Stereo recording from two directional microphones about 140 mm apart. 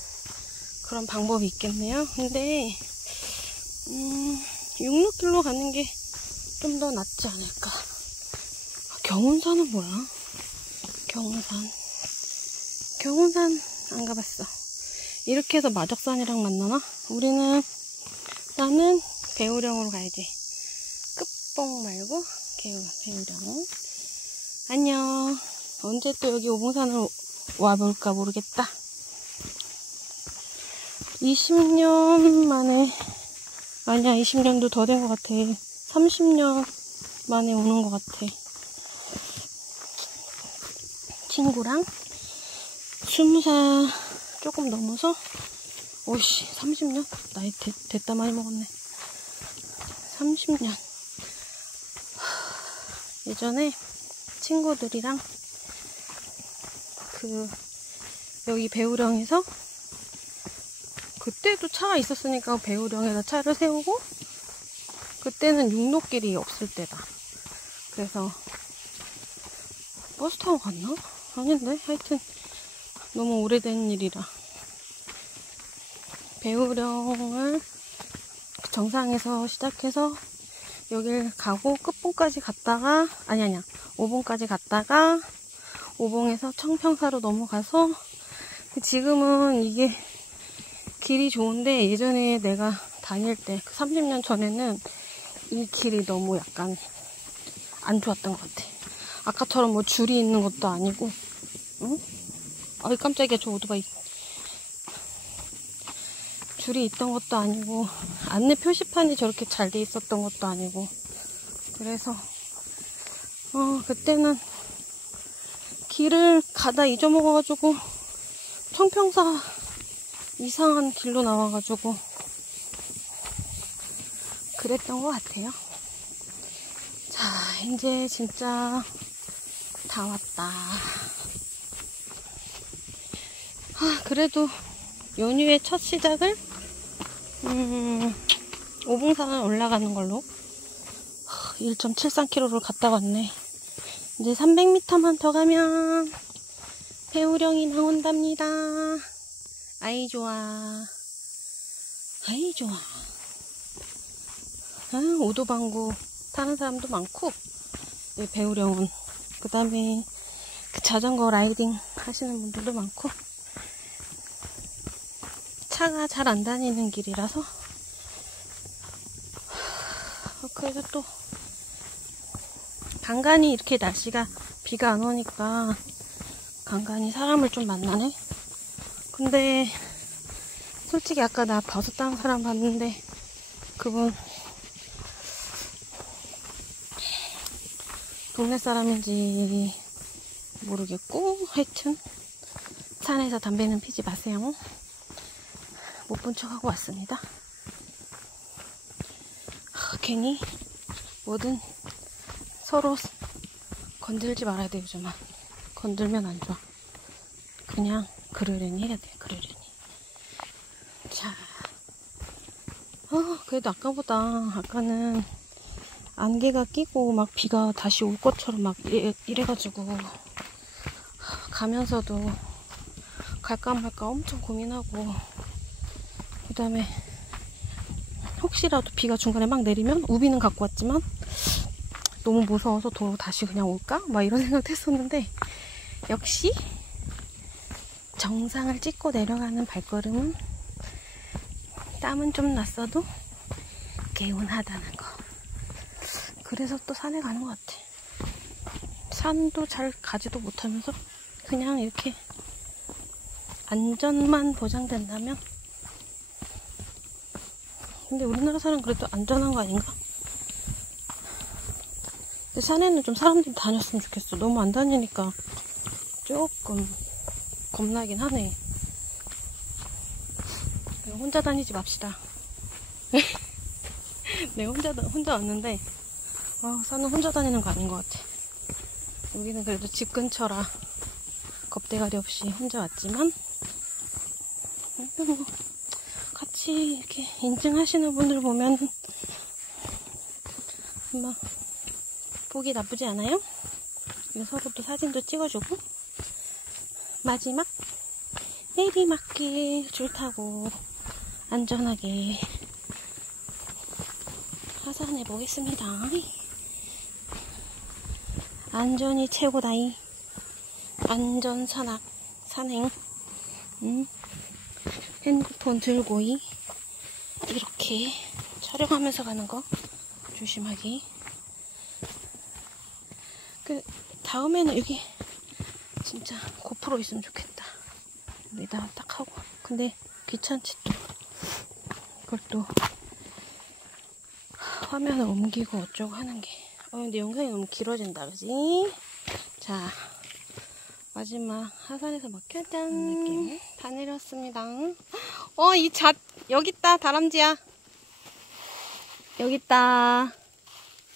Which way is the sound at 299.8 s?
45° right (ahead or behind).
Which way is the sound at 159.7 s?
40° right (ahead or behind).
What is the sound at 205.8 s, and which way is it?
Speech, 5° right (ahead or behind).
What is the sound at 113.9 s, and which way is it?
Speech, 20° right (ahead or behind).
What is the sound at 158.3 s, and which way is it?
Speech, 40° right (ahead or behind).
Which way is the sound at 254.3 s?
20° right (ahead or behind).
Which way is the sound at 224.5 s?
30° right (ahead or behind).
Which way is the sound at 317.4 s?
50° right (ahead or behind).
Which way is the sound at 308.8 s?
40° right (ahead or behind).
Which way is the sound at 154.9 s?
35° right (ahead or behind).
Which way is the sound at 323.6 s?
30° right (ahead or behind).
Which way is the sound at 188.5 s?
20° right (ahead or behind).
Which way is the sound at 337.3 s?
15° right (ahead or behind).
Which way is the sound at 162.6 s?
5° right (ahead or behind).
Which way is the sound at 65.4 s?
20° right (ahead or behind).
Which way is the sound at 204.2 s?
30° right (ahead or behind).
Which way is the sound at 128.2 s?
15° right (ahead or behind).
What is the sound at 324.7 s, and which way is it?
Speech, 40° right (ahead or behind).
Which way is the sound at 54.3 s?
20° right (ahead or behind).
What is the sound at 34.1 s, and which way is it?
Speech, 60° right (ahead or behind).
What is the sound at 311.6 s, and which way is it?
Speech, 35° right (ahead or behind).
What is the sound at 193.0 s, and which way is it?
Speech, 35° right (ahead or behind).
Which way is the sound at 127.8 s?
20° right (ahead or behind).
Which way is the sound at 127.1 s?
20° right (ahead or behind).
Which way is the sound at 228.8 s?
40° right (ahead or behind).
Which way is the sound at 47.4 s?
35° right (ahead or behind).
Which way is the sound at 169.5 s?
30° right (ahead or behind).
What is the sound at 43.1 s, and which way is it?
Speech, 45° right (ahead or behind).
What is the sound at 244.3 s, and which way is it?
Speech, 15° right (ahead or behind).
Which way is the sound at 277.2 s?
35° right (ahead or behind).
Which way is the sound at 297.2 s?
35° right (ahead or behind).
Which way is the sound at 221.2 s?
30° right (ahead or behind).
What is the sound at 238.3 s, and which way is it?
Speech, 25° right (ahead or behind).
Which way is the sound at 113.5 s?
5° right (ahead or behind).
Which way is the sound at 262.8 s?
50° right (ahead or behind).